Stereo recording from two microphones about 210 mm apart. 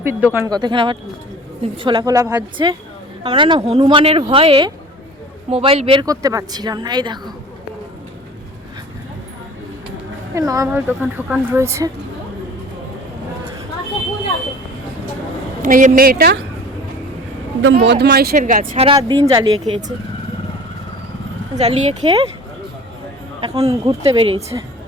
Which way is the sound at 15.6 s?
40° right (ahead or behind).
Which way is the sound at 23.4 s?
30° right (ahead or behind).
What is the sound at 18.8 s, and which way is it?
Speech, 20° right (ahead or behind).